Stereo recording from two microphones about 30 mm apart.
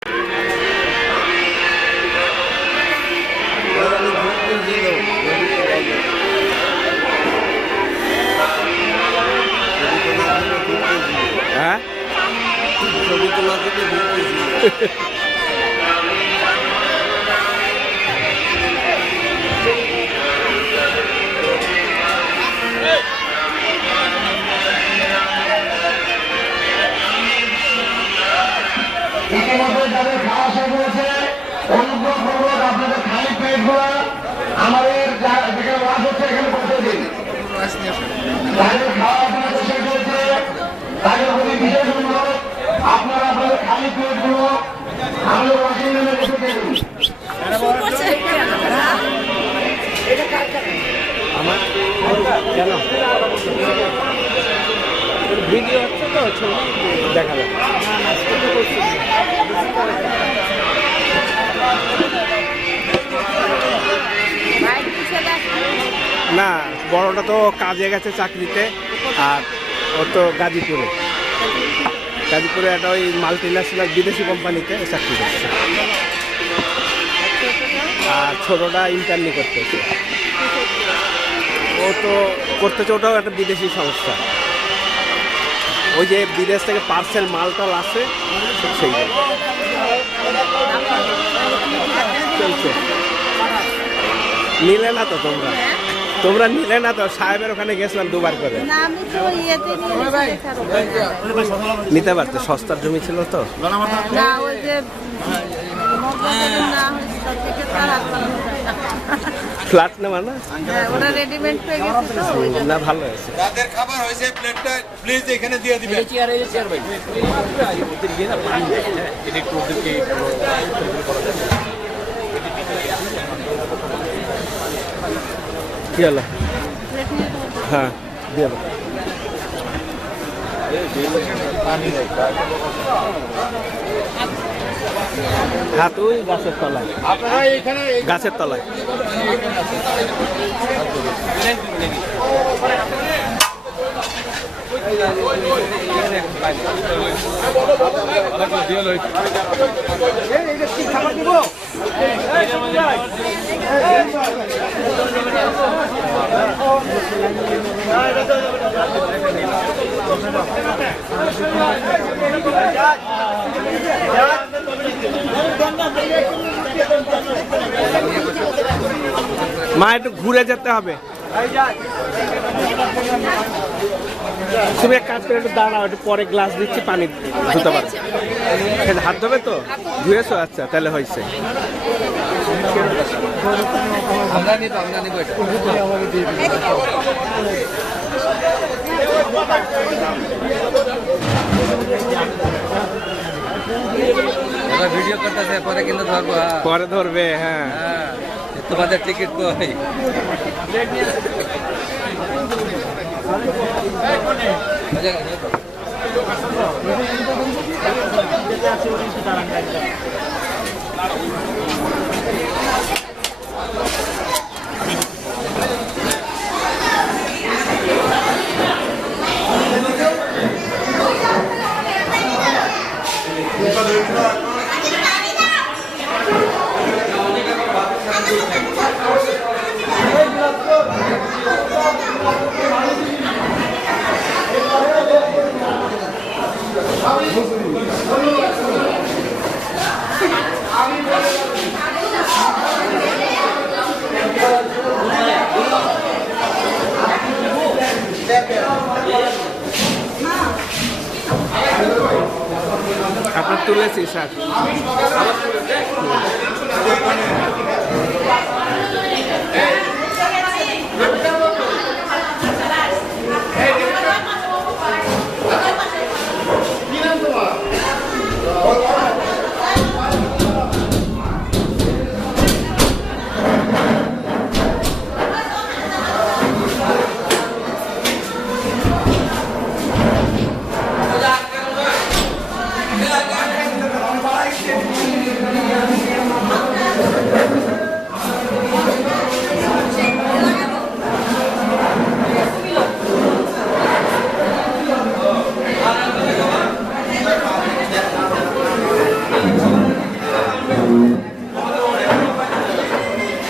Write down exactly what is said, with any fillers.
হ্যাঁ ছবি তোলার জন্য ইতিমধ্যে যাদের খাওয়া শেষ হয়েছে অনুগ্রহপূর্বক আপনাদের খালি পেটগুলো আমাদের যেখানে ওয়াজ হচ্ছে এখানে পৌঁছে দিন। তাদের খাওয়া আপনারা শেষ হয়েছে তাদের প্রতি বিশেষ অনুরোধ আপনারা আপনাদের খালি পেটগুলো আমাদের ওয়াশিং রুমে রেখে দিন। আমার কেন ভিডিও হচ্ছে তো ছবি দেখা যাবে না। বড়টা তো কাজে গেছে চাকরিতে আর ও তো গাজীপুরে গাজীপুরে একটা ওই মাল্টি ন্যাশনাল বিদেশি কোম্পানিতে চাকরি করছে আর ছোটটা ইন্টার্নি করতেছে। ও তো করতেছে ওটাও একটা বিদেশি সংস্থা, ওই যে বিদেশ থেকে পার্সেল মালটাল আসে সেই চলছে। নিলে না তো তোমরা তোমরা নিলে না তো? সাহেবের ওখানে গেছিলাম দুবার করে, নিতে পারতো, সস্তার জমি ছিল তো। ফ্ল্যাট নেওয়া না না ভালো আছে। রাতের খাবার হয়েছে, প্লেটটা প্লিজ এখানে দিয়ে দিবেন। চেয়ার এই চেয়ার ভাই ওদের দিয়ে না পানি এটা একটু ওদেরকে কি হলো? হ্যাঁ দিয়ে দাও। পানি নেই হাত ওই গাছের তলায়, আপনারা এখানে গাছের তলায়। মা একটু ঘুরে যেতে হবে। তুমি এক কাজ করে একটু দাঁড়াও, একটু পরে গ্লাস দিচ্ছি, পানি ধুতে পারবে। হাত ধোবে তো? ধুয়েছো? আচ্ছা, তাহলে হয়েছে। ভিডিও করতেছে, পরে কিন্তু ধরবো, পরে ধরবে। হ্যাঁ, তোমাদের টিকিট কই? আপনার তুলেছি স্যার।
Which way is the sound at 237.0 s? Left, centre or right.
Centre.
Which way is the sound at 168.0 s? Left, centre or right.
Centre.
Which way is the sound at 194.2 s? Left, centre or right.
Right.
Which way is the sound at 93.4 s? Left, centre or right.
Centre.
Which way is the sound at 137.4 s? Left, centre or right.
Left.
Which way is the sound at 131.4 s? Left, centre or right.
Centre.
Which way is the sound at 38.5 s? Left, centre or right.
Centre.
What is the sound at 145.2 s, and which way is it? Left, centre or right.
Chatter, right.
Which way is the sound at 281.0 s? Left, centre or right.
Centre.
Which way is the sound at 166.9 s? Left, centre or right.
Centre.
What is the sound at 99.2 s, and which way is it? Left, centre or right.
Speech, right.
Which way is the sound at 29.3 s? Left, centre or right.
Centre.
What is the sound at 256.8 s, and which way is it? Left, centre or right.
Chatter, centre.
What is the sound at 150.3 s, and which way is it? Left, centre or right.
Speech, centre.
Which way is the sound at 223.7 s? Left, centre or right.
Centre.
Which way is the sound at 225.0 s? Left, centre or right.
Centre.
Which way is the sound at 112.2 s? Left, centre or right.
Centre.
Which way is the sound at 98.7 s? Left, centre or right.
Right.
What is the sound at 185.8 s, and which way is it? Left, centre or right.
Speech, centre.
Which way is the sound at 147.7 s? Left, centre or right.
Right.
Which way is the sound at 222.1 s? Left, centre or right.
Centre.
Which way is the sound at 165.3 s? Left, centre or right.
Centre.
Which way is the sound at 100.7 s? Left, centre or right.
Centre.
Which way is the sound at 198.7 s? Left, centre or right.
Centre.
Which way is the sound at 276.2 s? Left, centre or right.
Centre.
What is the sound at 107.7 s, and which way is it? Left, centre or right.
Speech, right.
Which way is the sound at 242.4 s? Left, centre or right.
Centre.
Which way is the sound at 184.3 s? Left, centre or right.
Right.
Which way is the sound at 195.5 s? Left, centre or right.
Right.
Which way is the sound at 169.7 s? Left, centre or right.
Centre.